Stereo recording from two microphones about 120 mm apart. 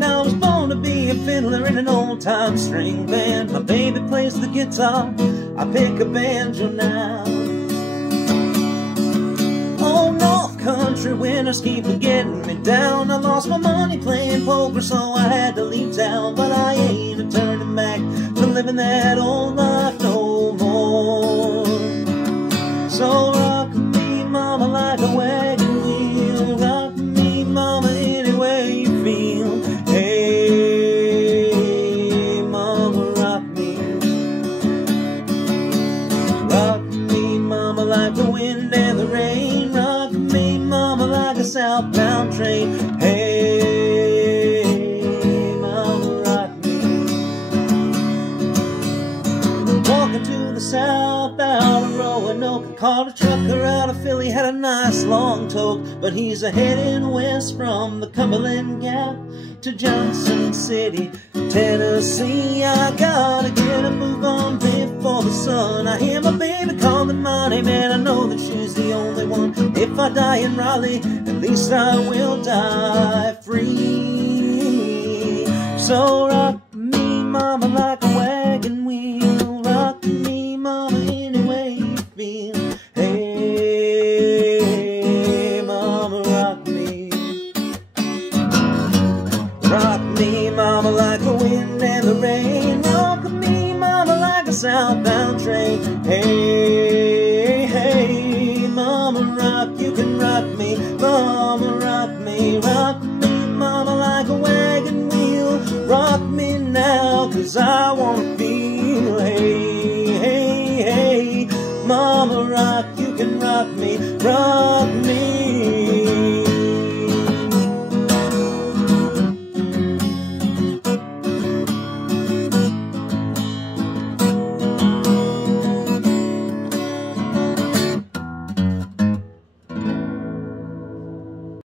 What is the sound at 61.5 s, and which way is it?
Music, 20° right (ahead or behind).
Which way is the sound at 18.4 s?
25° right (ahead or behind).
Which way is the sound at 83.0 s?
25° right (ahead or behind).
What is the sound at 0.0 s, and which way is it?
Music, 30° right (ahead or behind).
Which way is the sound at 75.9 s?
15° right (ahead or behind).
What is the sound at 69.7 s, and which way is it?
Music, 25° right (ahead or behind).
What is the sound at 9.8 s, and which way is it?
Music, 25° right (ahead or behind).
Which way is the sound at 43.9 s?
25° right (ahead or behind).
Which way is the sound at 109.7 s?
25° right (ahead or behind).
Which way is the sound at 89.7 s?
25° right (ahead or behind).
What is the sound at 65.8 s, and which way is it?
Music, 25° right (ahead or behind).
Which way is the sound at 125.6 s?
30° left (ahead or behind).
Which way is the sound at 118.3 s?
25° left (ahead or behind).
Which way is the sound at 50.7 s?
30° right (ahead or behind).